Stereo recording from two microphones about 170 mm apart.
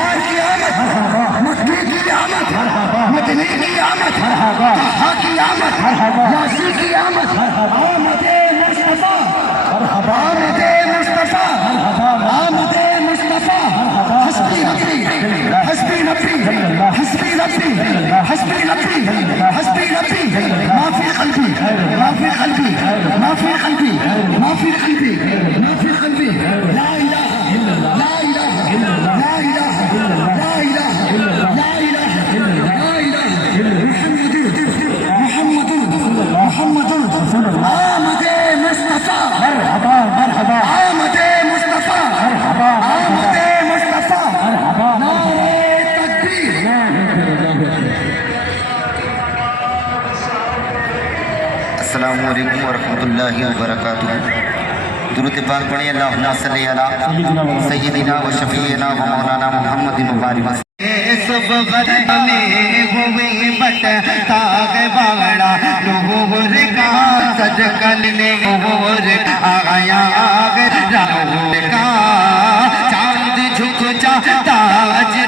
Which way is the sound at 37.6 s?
15° left (ahead or behind).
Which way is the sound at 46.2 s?
85° right.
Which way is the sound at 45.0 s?
30° right (ahead or behind).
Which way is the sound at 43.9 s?
20° right (ahead or behind).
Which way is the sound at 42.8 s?
5° left (ahead or behind).